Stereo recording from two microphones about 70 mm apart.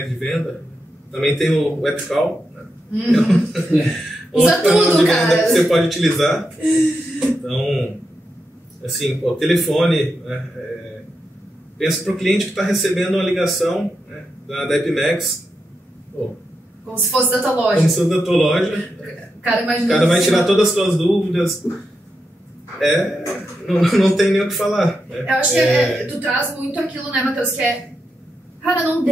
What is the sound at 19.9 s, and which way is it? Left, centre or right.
A man's voice, centre.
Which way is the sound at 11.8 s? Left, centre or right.
Centre.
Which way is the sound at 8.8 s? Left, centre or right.
Centre.